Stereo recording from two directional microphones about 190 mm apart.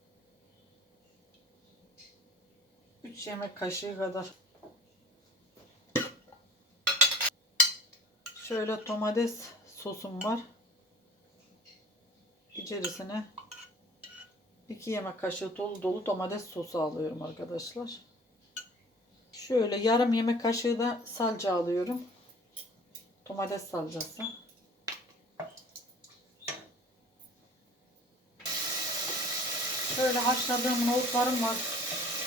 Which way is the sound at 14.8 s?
15° left (ahead or behind).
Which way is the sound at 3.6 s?
15° left (ahead or behind).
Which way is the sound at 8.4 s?
15° left (ahead or behind).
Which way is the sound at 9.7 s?
15° left (ahead or behind).